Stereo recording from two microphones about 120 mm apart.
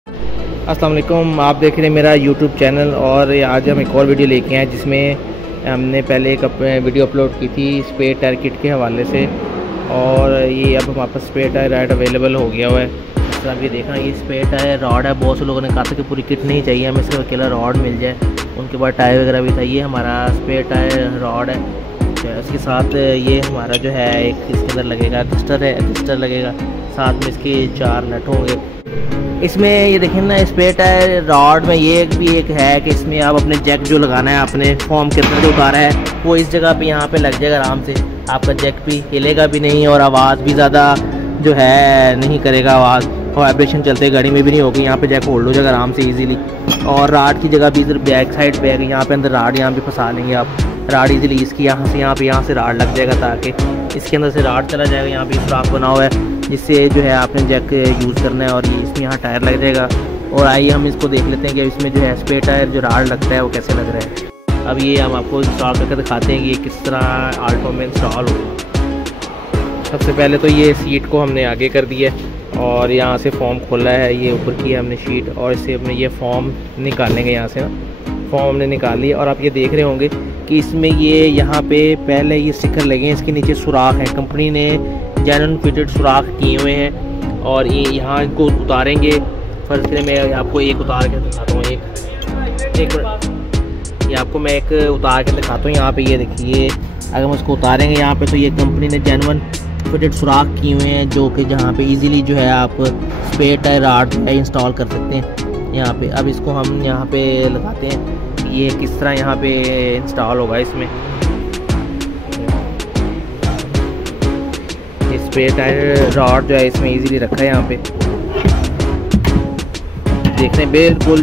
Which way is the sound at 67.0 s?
15° right (ahead or behind).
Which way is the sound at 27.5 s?
20° right (ahead or behind).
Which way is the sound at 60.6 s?
30° right (ahead or behind).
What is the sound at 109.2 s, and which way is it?
Speech, 25° right (ahead or behind).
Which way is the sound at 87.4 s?
Centre (ahead or behind).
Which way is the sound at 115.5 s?
15° right (ahead or behind).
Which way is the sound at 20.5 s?
15° right (ahead or behind).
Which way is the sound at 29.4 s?
25° right (ahead or behind).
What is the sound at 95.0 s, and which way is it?
Speech, 15° right (ahead or behind).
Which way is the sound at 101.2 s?
35° right (ahead or behind).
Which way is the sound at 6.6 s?
Centre (ahead or behind).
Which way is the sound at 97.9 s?
Centre (ahead or behind).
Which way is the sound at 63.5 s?
Centre (ahead or behind).